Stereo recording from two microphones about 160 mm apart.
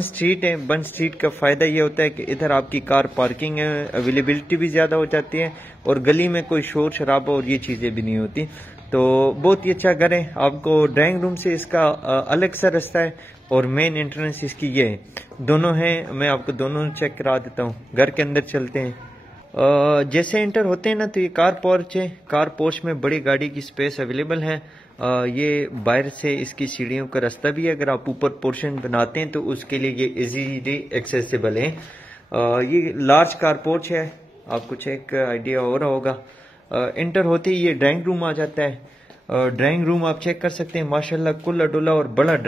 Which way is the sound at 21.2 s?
5° left (ahead or behind).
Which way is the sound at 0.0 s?
10° left (ahead or behind).